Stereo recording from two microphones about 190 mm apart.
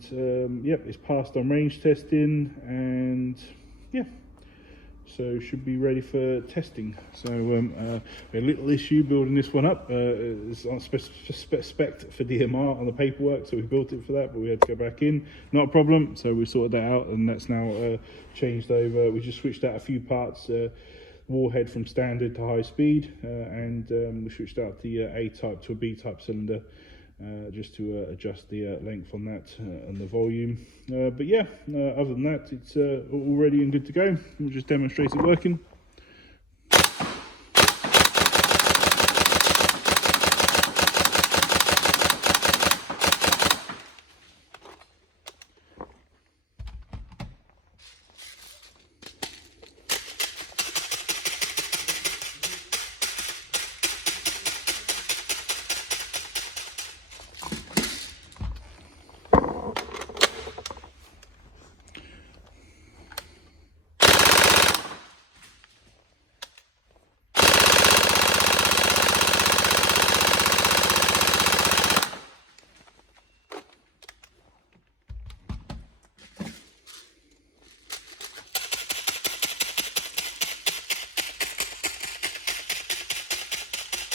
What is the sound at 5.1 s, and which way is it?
Speech, 45° left (ahead or behind).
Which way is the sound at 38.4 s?
5° left (ahead or behind).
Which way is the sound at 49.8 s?
35° left (ahead or behind).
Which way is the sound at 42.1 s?
5° left (ahead or behind).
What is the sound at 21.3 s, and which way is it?
Speech, 45° left (ahead or behind).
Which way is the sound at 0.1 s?
40° left (ahead or behind).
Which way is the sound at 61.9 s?
50° left (ahead or behind).